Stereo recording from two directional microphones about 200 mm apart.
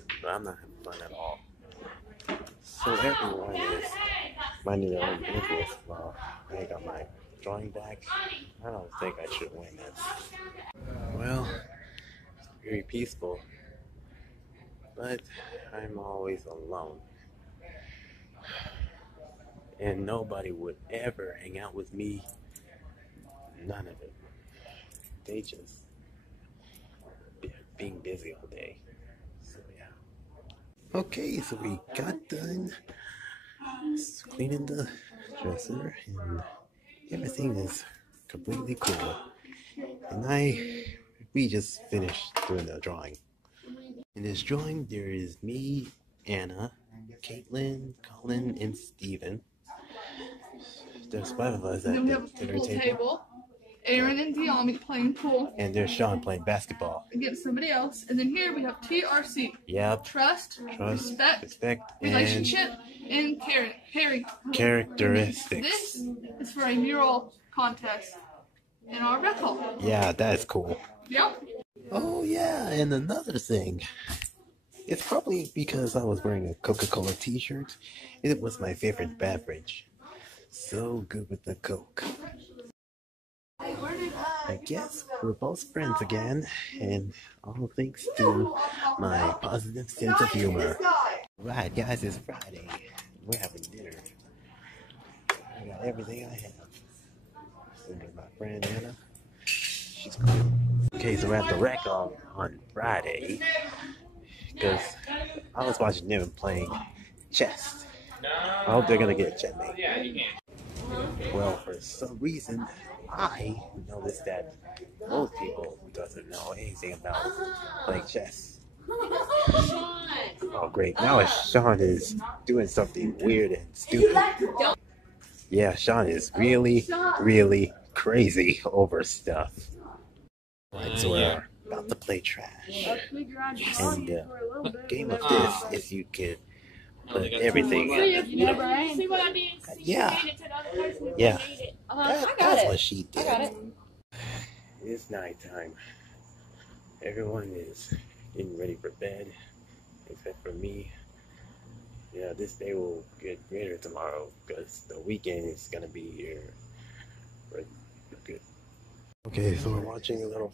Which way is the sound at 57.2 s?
50° left (ahead or behind).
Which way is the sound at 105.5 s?
5° right (ahead or behind).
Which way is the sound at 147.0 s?
5° left (ahead or behind).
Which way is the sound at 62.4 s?
45° left (ahead or behind).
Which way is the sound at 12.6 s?
Centre (ahead or behind).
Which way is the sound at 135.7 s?
Centre (ahead or behind).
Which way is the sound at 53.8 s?
45° left (ahead or behind).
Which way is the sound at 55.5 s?
5° right (ahead or behind).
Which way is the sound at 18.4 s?
5° right (ahead or behind).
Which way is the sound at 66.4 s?
45° left (ahead or behind).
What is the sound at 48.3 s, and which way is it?
Speech, 5° right (ahead or behind).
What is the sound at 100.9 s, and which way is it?
Speech, centre (ahead or behind).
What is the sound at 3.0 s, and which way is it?
Speech, centre (ahead or behind).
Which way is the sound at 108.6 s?
15° right (ahead or behind).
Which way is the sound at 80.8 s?
5° right (ahead or behind).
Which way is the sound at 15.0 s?
Centre (ahead or behind).